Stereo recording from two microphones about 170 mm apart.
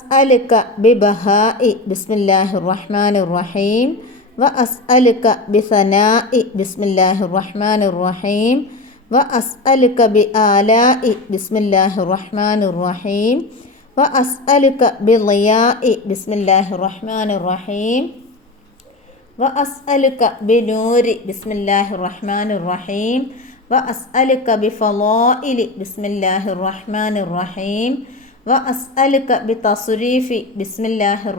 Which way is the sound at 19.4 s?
45° left (ahead or behind).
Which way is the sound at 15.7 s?
45° left (ahead or behind).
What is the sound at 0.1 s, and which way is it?
A woman's voice, 50° left (ahead or behind).